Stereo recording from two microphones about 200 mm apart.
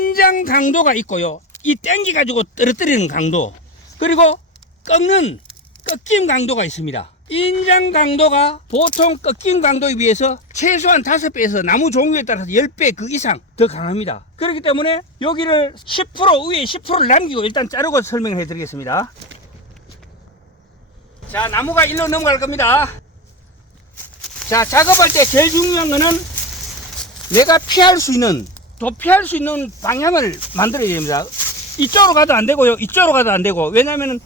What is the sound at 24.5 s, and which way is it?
Speech, 15° left (ahead or behind).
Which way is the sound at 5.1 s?
35° left (ahead or behind).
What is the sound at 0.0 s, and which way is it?
Speech, 45° left (ahead or behind).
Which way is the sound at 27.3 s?
20° left (ahead or behind).